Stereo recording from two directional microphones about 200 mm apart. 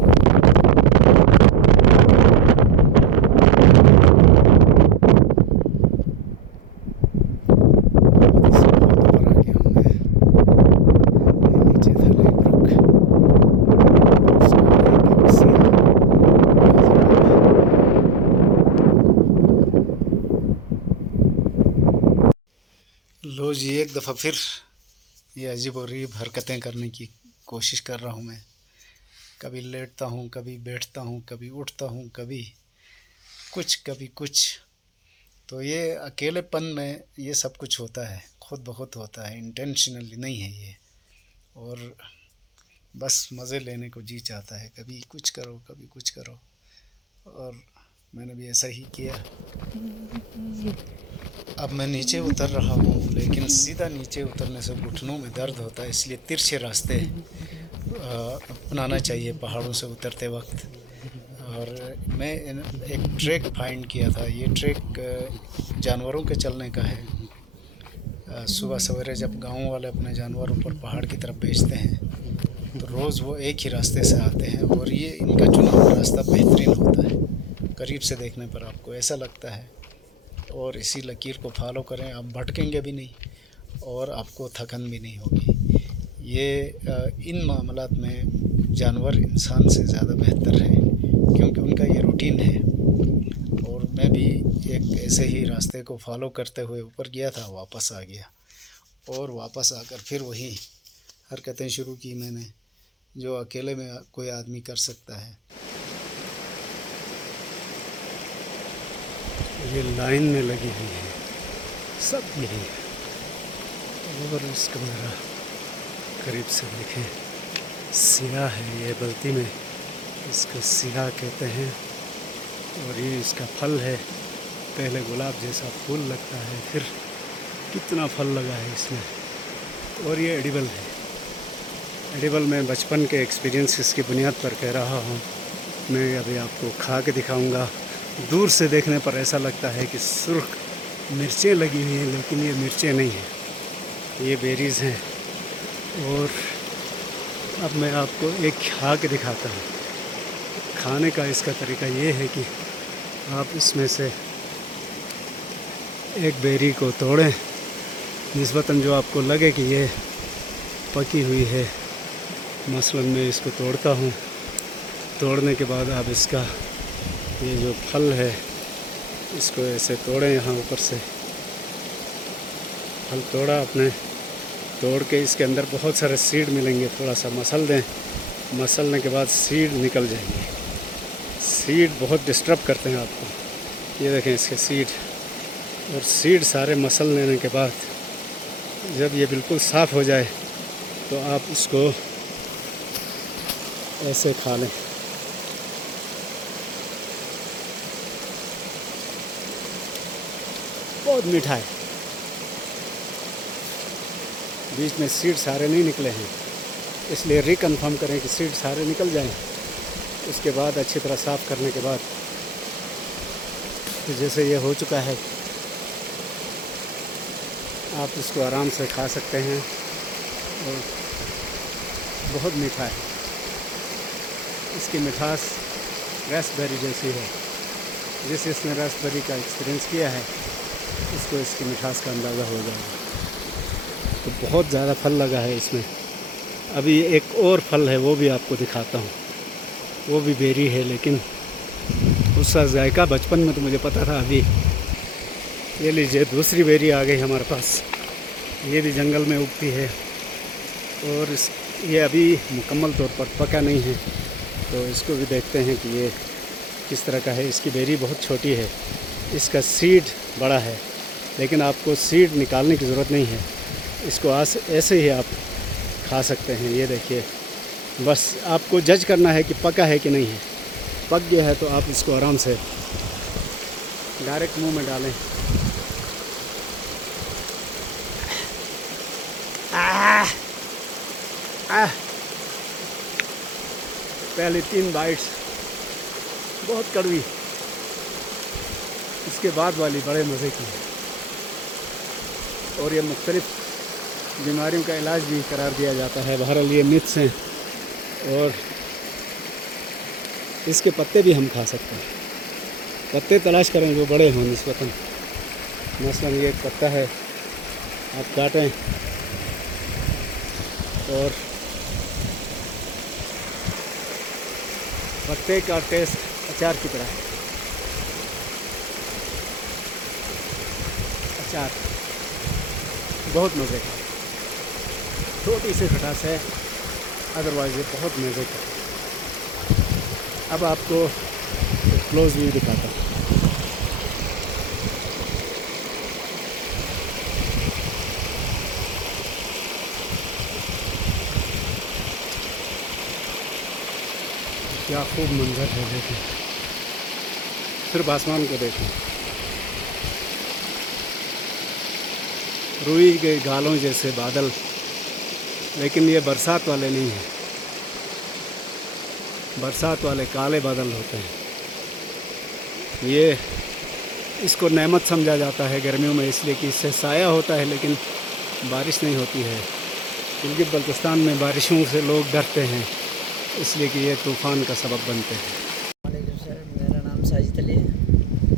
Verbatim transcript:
लो जी, एक दफ़ा फिर ये अजीब और गरीब हरकतें करने की कोशिश कर रहा हूँ मैं। कभी लेटता हूँ, कभी बैठता हूँ, कभी उठता हूँ, कभी कुछ कभी कुछ। तो ये अकेलेपन में ये सब कुछ होता है, खुद ब खुद होता है, इंटेंशनली नहीं है ये। और बस मज़े लेने को जी चाहता है, कभी कुछ करो कभी कुछ करो। और मैंने भी ऐसा ही किया। अब मैं नीचे उतर रहा हूँ, लेकिन सीधा नीचे उतरने से घुटनों में दर्द होता है, इसलिए तिरछे रास्ते अपनाना चाहिए पहाड़ों से उतरते वक्त। और मैं एक ट्रैक फाइंड किया था। ये ट्रैक जानवरों के चलने का है। सुबह सवेरे जब गाँव वाले अपने जानवरों पर पहाड़ की तरफ भेजते हैं तो रोज़ वो एक ही रास्ते से आते हैं, और ये इनका चुना हुआ रास्ता बेहतरीन होता है। करीब से देखने पर आपको ऐसा लगता है। और इसी लकीर को फॉलो करें, आप भटकेंगे भी नहीं और आपको थकन भी नहीं होगी। ये इन मामलात में जानवर इंसान से ज़्यादा बेहतर है, क्योंकि उनका ये रूटीन है। और मैं भी एक ऐसे ही रास्ते को फॉलो करते हुए ऊपर गया था, वापस आ गया। और वापस आकर फिर वही हरकतें शुरू की मैंने, जो अकेले में कोई आदमी कर सकता है। ये लाइन में लगी हुई है सब, यही है। और इसका मेरा करीब से देखें, सिया है ये, बल्ती में इसको सिया कहते हैं। और ये इसका फल है। पहले गुलाब जैसा फूल लगता है, फिर कितना फल लगा है इसमें। और ये एडिबल है। एडिबल मैं बचपन के एक्सपीरियंसेस की बुनियाद पर कह रहा हूँ। मैं अभी आपको खा के दिखाऊँगा। दूर से देखने पर ऐसा लगता है कि सुर्ख मिर्चें लगी हुई हैं, लेकिन ये मिर्चें नहीं हैं, ये बेरीज़ हैं। और अब मैं आपको एक खा के दिखाता हूँ। खाने का इसका तरीका ये है कि आप इसमें से एक बेरी को तोड़ें, निस्बतन जो आपको लगे कि ये पकी हुई है। मसलन मैं इसको तोड़ता हूँ। तोड़ने के बाद आप इसका ये जो फल है इसको ऐसे तोड़ें, यहाँ ऊपर से फल तोड़ा आपने। तोड़ के इसके अंदर बहुत सारे सीड मिलेंगे, थोड़ा सा मसल दें। मसलने के बाद सीड निकल जाएंगे। सीड बहुत डिस्टर्ब करते हैं आपको। ये देखें इसके सीड। और सीड सारे मसल लेने के बाद जब ये बिल्कुल साफ़ हो जाए तो आप इसको ऐसे खा लें। बहुत मीठा है। बीच में सीड सारे नहीं निकले हैं, इसलिए रिकन्फर्म करें कि सीड सारे निकल जाएं। उसके बाद अच्छी तरह साफ़ करने के बाद तो जैसे ये हो चुका है, आप इसको आराम से खा सकते हैं और बहुत मीठा है। इसकी मिठास रास्पबेरी जैसी है। जिस इसने रास्पबेरी का एक्सपीरियंस किया है इसको इसकी मिठास का अंदाज़ा हो जाएगा। तो बहुत ज़्यादा फल लगा है इसमें। अभी एक और फल है वो भी आपको दिखाता हूँ, वो भी बेरी है, लेकिन उसका जायका बचपन में तो मुझे पता था। अभी ये लीजिए दूसरी बेरी आ गई हमारे पास। ये भी जंगल में उगती है और इस ये अभी मुकम्मल तौर पर पका नहीं है, तो इसको भी देखते हैं कि ये किस तरह का है। इसकी बेरी बहुत छोटी है, इसका सीड बड़ा है, लेकिन आपको सीड निकालने की ज़रूरत नहीं है। इसको आज ऐसे ही आप खा सकते हैं। ये देखिए, बस आपको जज करना है कि पका है कि नहीं है। पक गया है तो आप इसको आराम से डायरेक्ट मुंह में डालें। आह, आह, पहले तीन बाइट्स बहुत कड़वी, इसके बाद वाली बड़े मज़े की है। और ये मुख्तलिफ बीमारियों का इलाज भी करार दिया जाता है। बहरहाल ये मिथ्स हैं और इसके पत्ते भी हम खा सकते हैं। पत्ते तलाश करें जो बड़े हों निस्बतन। मसलन ये एक पत्ता है, आप काटें और पत्ते का टेस्ट अचार की तरह है। अचार बहुत मज़े का, छोटी सी खटास है, अदरवाइज़ ये बहुत मज़े का। अब आपको क्लोज व्यू दिखाता हूँ। क्या खूब मंजर है, देखें, सिर्फ आसमान को देखें। रुई के गालों जैसे बादल, लेकिन ये बरसात वाले नहीं हैं। बरसात वाले काले बादल होते हैं। ये इसको नेमत समझा जाता है गर्मियों में, इसलिए कि इससे साया होता है लेकिन बारिश नहीं होती है। गिलगित बल्तिस्तान में बारिशों से लोग डरते हैं, इसलिए कि ये तूफ़ान का सबब बनते हैं। वालेकुम सलाम, मेरा नाम साजिद अली है।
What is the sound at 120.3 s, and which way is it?
Speech, 30° right (ahead or behind).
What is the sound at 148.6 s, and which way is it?
Speech, centre (ahead or behind).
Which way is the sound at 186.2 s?
5° right (ahead or behind).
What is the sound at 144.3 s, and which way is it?
Speech, 5° right (ahead or behind).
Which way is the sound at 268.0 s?
5° right (ahead or behind).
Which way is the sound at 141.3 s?
10° right (ahead or behind).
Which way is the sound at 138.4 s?
15° right (ahead or behind).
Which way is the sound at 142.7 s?
10° right (ahead or behind).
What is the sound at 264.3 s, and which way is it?
Speech, 5° right (ahead or behind).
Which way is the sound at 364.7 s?
5° right (ahead or behind).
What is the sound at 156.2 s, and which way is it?
Speech, 10° right (ahead or behind).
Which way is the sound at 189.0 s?
5° right (ahead or behind).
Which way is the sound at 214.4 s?
Centre (ahead or behind).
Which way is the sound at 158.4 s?
10° right (ahead or behind).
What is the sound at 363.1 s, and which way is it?
Speech, 5° right (ahead or behind).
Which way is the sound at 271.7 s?
45° right (ahead or behind).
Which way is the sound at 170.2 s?
5° right (ahead or behind).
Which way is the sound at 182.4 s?
5° right (ahead or behind).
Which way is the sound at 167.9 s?
5° right (ahead or behind).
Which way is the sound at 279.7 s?
Centre (ahead or behind).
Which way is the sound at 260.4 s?
Centre (ahead or behind).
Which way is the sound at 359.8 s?
5° right (ahead or behind).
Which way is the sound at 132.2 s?
5° right (ahead or behind).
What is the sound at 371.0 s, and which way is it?
Speech, centre (ahead or behind).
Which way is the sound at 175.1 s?
5° right (ahead or behind).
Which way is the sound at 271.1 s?
25° right (ahead or behind).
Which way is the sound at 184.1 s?
5° right (ahead or behind).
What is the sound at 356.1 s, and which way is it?
Speech, 5° right (ahead or behind).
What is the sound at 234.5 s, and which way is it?
Speech, 15° right (ahead or behind).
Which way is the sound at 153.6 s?
35° right (ahead or behind).